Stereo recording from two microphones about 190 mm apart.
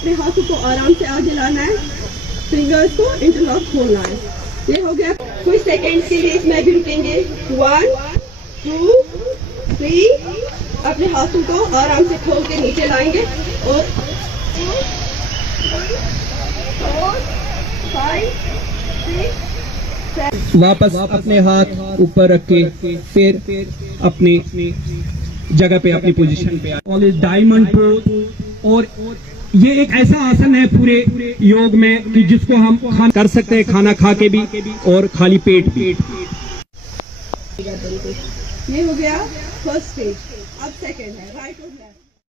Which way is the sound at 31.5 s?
90° right.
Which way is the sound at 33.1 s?
Centre (ahead or behind).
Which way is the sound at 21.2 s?
90° right.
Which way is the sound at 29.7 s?
90° right.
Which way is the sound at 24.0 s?
70° right (ahead or behind).